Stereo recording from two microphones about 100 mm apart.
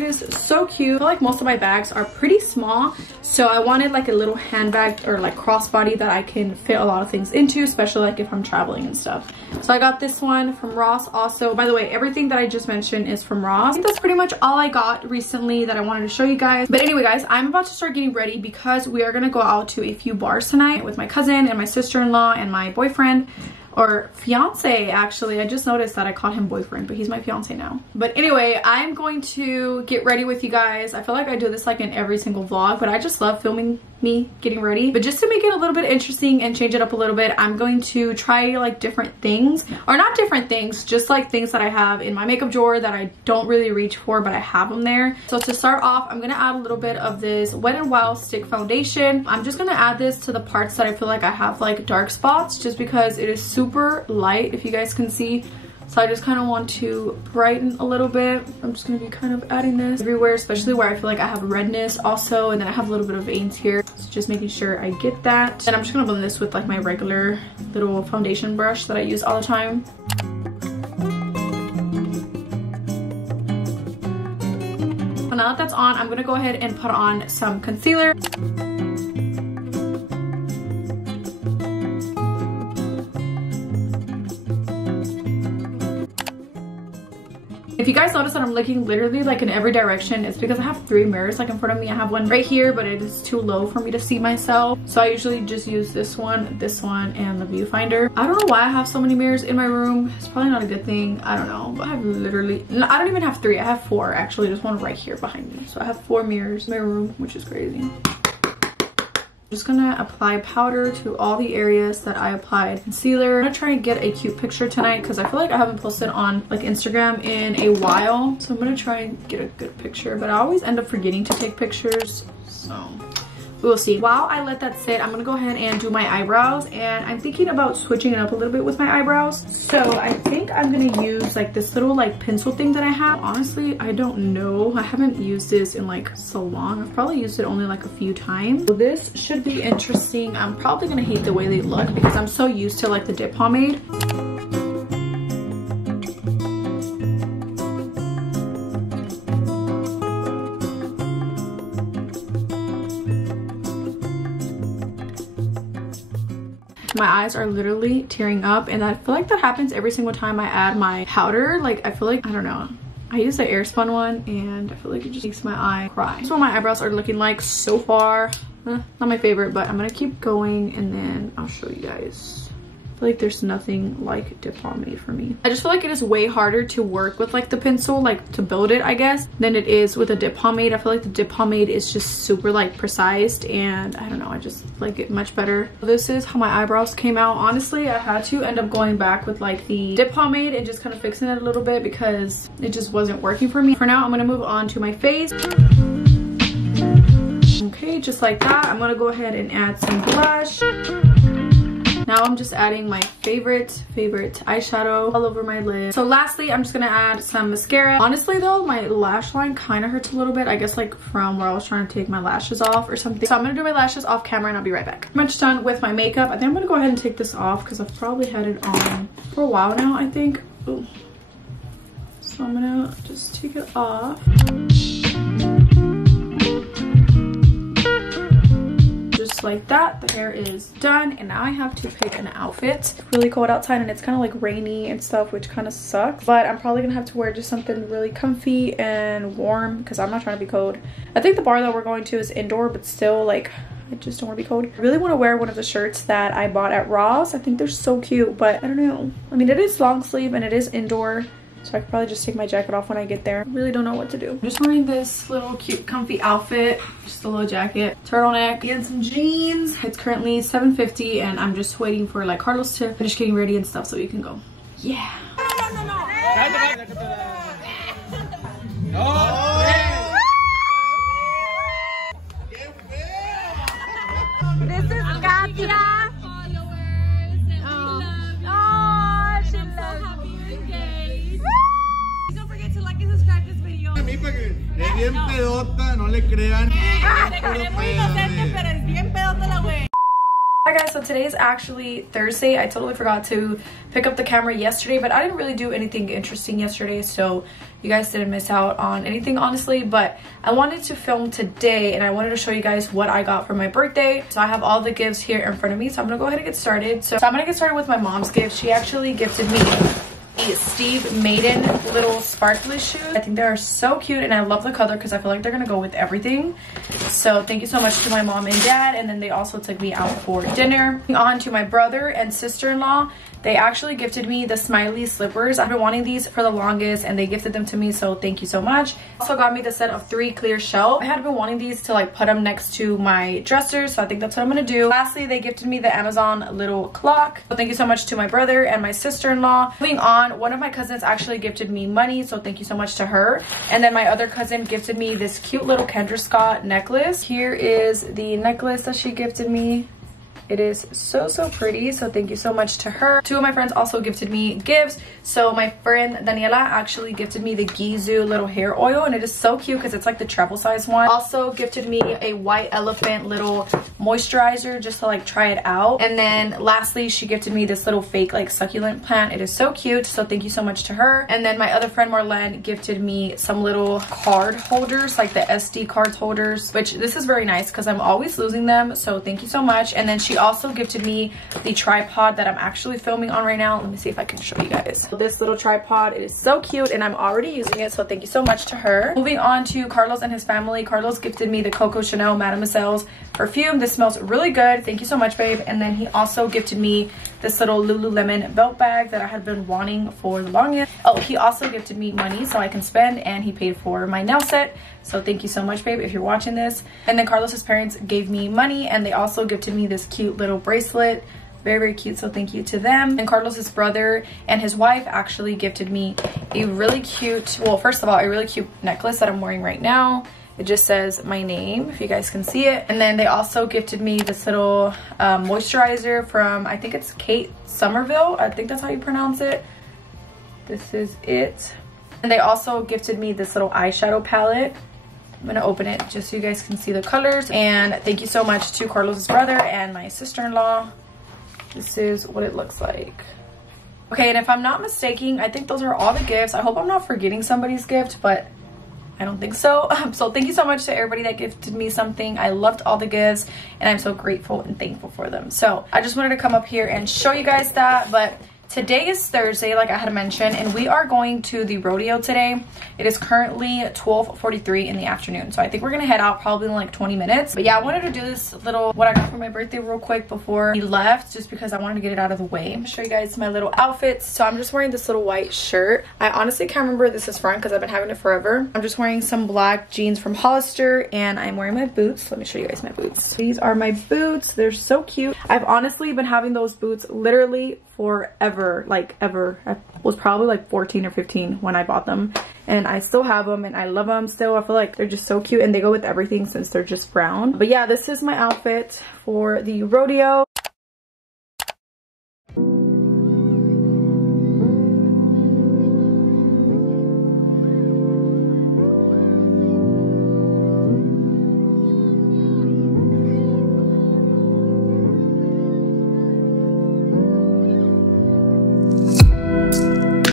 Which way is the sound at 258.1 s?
5° right (ahead or behind).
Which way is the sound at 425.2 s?
20° right (ahead or behind).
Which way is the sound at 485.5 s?
20° right (ahead or behind).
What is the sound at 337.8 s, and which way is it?
A woman's voice, 20° right (ahead or behind).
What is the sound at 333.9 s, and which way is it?
A woman's voice, 20° right (ahead or behind).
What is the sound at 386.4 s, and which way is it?
A woman's voice, 20° right (ahead or behind).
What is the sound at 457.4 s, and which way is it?
A woman's voice, 15° left (ahead or behind).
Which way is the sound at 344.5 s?
15° right (ahead or behind).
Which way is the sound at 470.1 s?
20° right (ahead or behind).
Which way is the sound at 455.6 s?
15° right (ahead or behind).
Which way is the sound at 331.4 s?
15° right (ahead or behind).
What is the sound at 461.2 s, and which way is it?
Speech, 15° right (ahead or behind).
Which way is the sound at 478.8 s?
Centre (ahead or behind).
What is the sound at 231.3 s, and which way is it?
Speech, 20° right (ahead or behind).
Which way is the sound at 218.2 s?
15° right (ahead or behind).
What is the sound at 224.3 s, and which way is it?
Music, centre (ahead or behind).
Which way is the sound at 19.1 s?
25° right (ahead or behind).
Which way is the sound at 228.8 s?
20° right (ahead or behind).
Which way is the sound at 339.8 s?
15° right (ahead or behind).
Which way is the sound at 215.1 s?
55° right (ahead or behind).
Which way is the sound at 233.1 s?
5° right (ahead or behind).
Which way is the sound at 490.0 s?
20° right (ahead or behind).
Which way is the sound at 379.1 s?
15° right (ahead or behind).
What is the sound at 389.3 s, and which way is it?
Speech, 20° right (ahead or behind).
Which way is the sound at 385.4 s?
55° right (ahead or behind).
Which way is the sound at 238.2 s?
10° right (ahead or behind).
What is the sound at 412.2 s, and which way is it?
A woman's voice, 15° right (ahead or behind).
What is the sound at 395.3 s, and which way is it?
Speech, 15° left (ahead or behind).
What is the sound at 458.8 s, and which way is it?
Speech, 15° right (ahead or behind).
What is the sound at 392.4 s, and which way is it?
A woman's voice, 15° right (ahead or behind).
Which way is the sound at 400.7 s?
15° left (ahead or behind).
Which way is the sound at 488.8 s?
20° right (ahead or behind).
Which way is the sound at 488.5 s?
30° right (ahead or behind).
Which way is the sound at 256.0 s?
15° right (ahead or behind).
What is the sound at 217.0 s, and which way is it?
Speech, 30° left (ahead or behind).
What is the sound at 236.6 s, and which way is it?
Speech, centre (ahead or behind).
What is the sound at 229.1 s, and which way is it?
Music, 5° right (ahead or behind).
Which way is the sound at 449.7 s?
15° right (ahead or behind).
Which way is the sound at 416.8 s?
15° left (ahead or behind).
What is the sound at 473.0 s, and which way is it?
Speech, 15° right (ahead or behind).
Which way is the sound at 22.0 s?
25° right (ahead or behind).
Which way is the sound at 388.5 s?
15° left (ahead or behind).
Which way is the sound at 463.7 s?
20° right (ahead or behind).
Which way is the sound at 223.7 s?
20° right (ahead or behind).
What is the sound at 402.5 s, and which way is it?
A woman's voice, 15° right (ahead or behind).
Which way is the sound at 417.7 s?
15° right (ahead or behind).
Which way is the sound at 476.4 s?
15° right (ahead or behind).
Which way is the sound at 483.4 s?
20° left (ahead or behind).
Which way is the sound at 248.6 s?
5° left (ahead or behind).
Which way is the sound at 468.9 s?
15° left (ahead or behind).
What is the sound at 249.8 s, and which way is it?
Speech, 10° right (ahead or behind).